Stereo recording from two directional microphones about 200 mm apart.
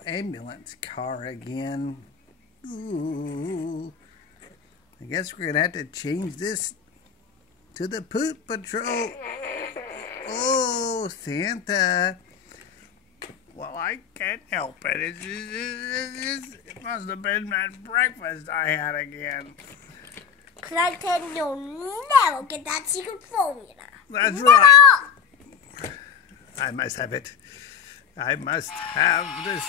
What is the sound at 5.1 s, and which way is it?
Speech, 25° left (ahead or behind).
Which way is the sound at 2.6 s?
40° left (ahead or behind).